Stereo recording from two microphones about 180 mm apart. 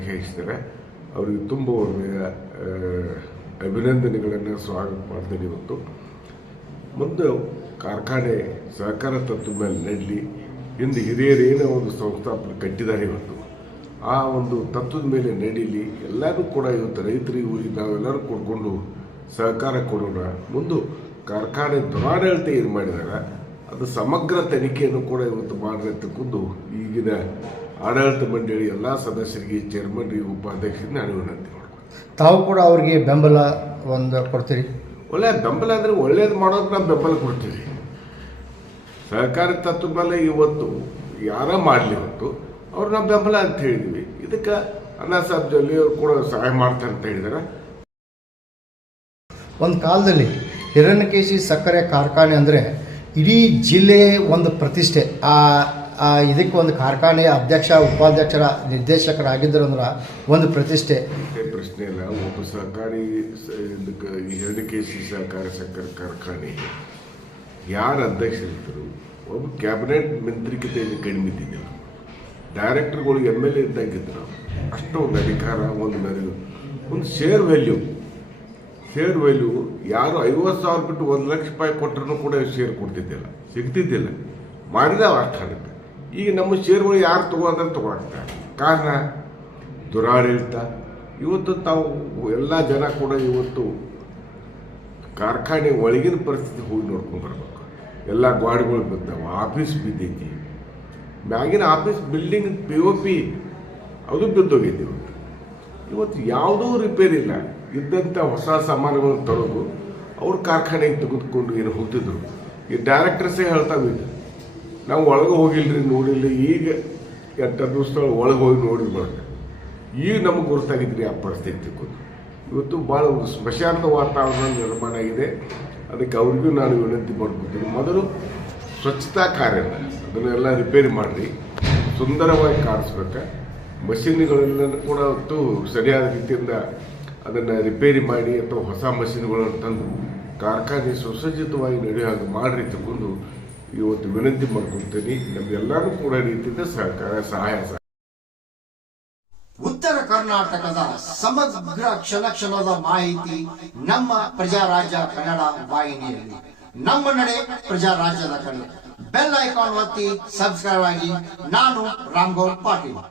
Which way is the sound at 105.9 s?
10° right (ahead or behind).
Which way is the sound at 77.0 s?
10° right (ahead or behind).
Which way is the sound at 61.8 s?
5° right (ahead or behind).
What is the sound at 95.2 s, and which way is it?
A man's voice, 10° right (ahead or behind).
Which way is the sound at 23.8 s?
10° right (ahead or behind).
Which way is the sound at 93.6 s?
10° right (ahead or behind).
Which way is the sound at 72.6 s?
10° right (ahead or behind).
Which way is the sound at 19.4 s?
10° right (ahead or behind).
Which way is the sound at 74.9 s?
10° right (ahead or behind).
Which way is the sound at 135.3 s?
5° right (ahead or behind).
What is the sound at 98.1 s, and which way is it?
A man's voice, 10° right (ahead or behind).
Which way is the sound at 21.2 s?
10° right (ahead or behind).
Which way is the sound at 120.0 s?
10° right (ahead or behind).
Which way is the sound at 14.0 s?
10° right (ahead or behind).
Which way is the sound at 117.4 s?
5° right (ahead or behind).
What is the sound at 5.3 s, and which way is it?
Speech, 5° right (ahead or behind).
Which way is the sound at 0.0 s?
10° right (ahead or behind).